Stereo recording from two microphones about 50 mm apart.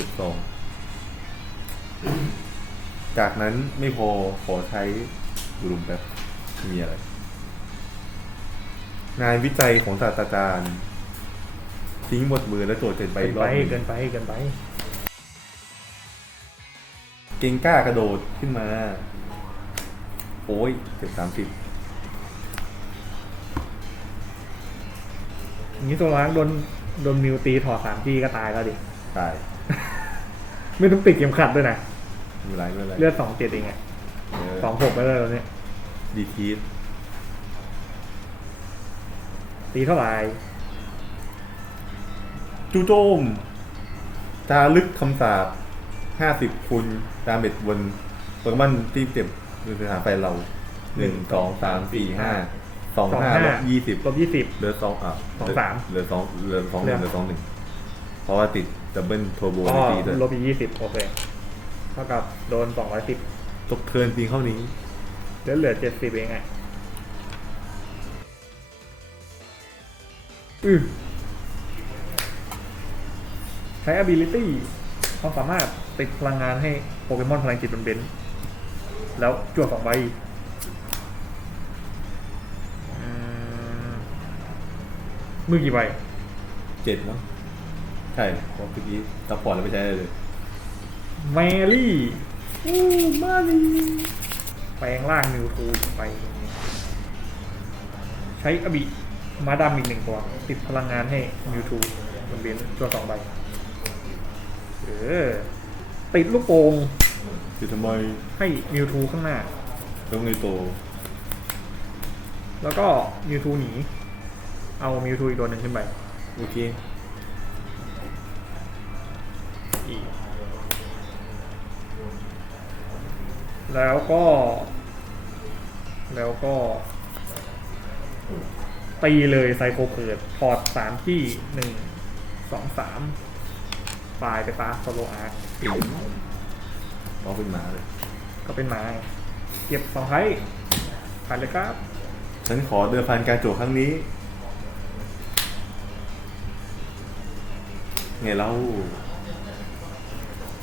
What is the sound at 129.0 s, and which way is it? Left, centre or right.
Speech, right.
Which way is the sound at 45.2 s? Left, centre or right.
Left.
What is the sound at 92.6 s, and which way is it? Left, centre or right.
Speech, left.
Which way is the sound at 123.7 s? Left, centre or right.
Right.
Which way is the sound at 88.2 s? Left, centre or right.
Left.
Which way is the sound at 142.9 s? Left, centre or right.
Left.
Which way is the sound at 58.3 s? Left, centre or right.
Left.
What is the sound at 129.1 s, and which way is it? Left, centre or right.
Speech, right.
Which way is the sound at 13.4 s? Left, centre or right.
Right.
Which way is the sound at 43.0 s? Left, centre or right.
Left.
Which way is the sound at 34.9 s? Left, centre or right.
Centre.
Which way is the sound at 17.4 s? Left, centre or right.
Left.